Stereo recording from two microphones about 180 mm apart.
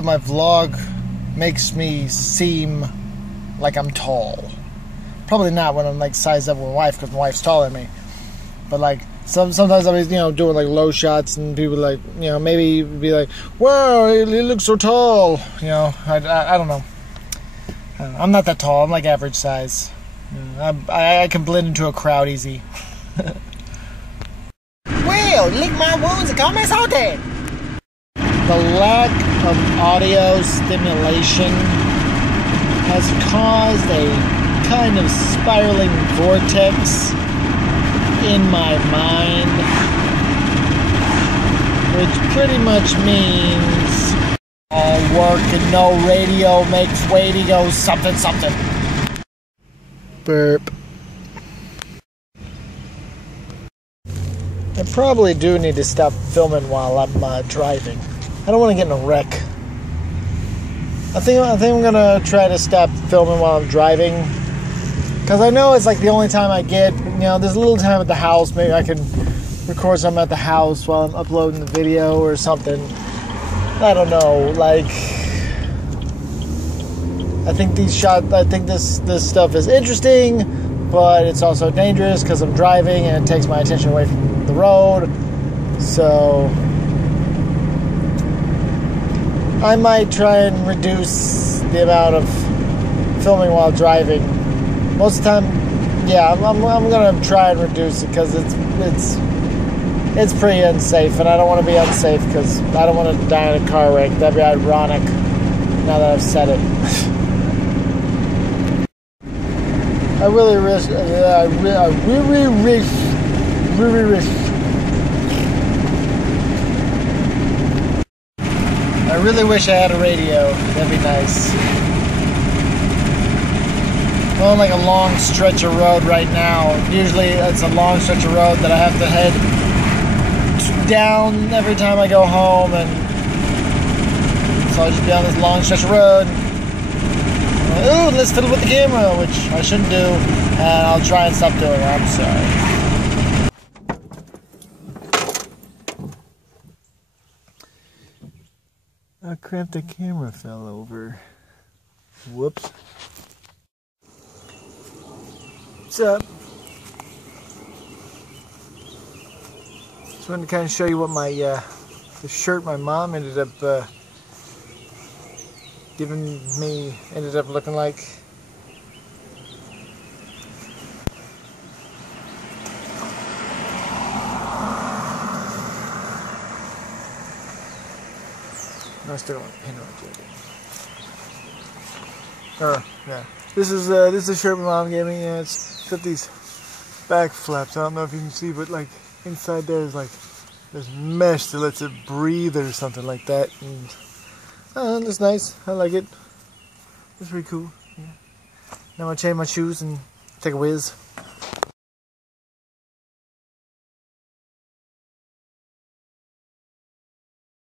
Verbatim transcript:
My vlog makes me seem like I'm tall. Probably not when I'm like sized up with my wife, because my wife's taller than me. But like some sometimes I'm, you know, doing like low shots, and people like, you know, maybe be like, "Wow, he looks so tall." You know, I, I, I don't know. I don't know. I'm not that tall. I'm like average size. You know, I I can blend into a crowd easy. Well, lick my wounds and call me salted. The lack of audio stimulation has caused a kind of spiraling vortex in my mind, which pretty much means all work and no radio makes Wadey go something something. Burp. I probably do need to stop filming while I'm uh, driving. I don't want to get in a wreck. I think I think I'm gonna try to stop filming while I'm driving, because I know it's like the only time I get. You know, there's a little time at the house. Maybe I can record something at the house while I'm uploading the video or something. I don't know. Like, I think these shots. I think this this stuff is interesting, but it's also dangerous because I'm driving and it takes my attention away from the road. So I might try and reduce the amount of filming while driving. Most of the time, yeah, I'm, I'm, I'm gonna try and reduce it, because it's it's it's pretty unsafe, and I don't want to be unsafe because I don't want to die in a car wreck. That'd be ironic. Now that I've said it, I really wish. Uh, I really, I really wish. Really wish. I really wish I had a radio. That'd be nice. I'm on like a long stretch of road right now. Usually it's a long stretch of road that I have to head down every time I go home, and so I'll just be on this long stretch of road. Ooh, let's fiddle with the camera, which I shouldn't do, and I'll try and stop doing it. I'm sorry. Oh crap, the camera fell over. Whoops. What's up? Just wanted to kind of show you what my, uh, the shirt my mom ended up, uh, giving me, ended up looking like. No, I still don't want to pin on my jacket. Oh, yeah. This is uh, this is a shirt my mom gave me. Yeah, it's got these back flaps. I don't know if you can see, but like inside there is like there's mesh that lets it breathe or something like that. And uh, that's nice. I like it. It's pretty cool. Yeah. Now I'm gonna change my shoes and take a whiz.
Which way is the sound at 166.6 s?
5° right (ahead or behind).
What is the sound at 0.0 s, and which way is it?
Speech, 10° right (ahead or behind).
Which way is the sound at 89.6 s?
5° right (ahead or behind).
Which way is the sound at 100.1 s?
10° right (ahead or behind).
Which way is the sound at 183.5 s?
5° right (ahead or behind).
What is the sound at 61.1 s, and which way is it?
Speech, centre (ahead or behind).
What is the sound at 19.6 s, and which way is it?
Speech, 15° left (ahead or behind).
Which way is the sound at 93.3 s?
5° right (ahead or behind).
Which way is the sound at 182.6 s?
25° left (ahead or behind).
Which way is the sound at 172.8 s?
50° left (ahead or behind).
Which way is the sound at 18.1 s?
10° right (ahead or behind).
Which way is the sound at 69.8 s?
Centre (ahead or behind).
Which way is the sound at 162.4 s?
Centre (ahead or behind).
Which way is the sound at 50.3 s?
20° right (ahead or behind).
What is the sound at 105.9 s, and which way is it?
Speech, 10° right (ahead or behind).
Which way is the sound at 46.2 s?
15° right (ahead or behind).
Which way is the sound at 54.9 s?
Centre (ahead or behind).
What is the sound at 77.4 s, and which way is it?
Speech, 5° right (ahead or behind).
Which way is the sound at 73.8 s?
Centre (ahead or behind).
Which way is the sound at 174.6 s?
Centre (ahead or behind).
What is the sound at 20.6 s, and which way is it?
Speech, 10° right (ahead or behind).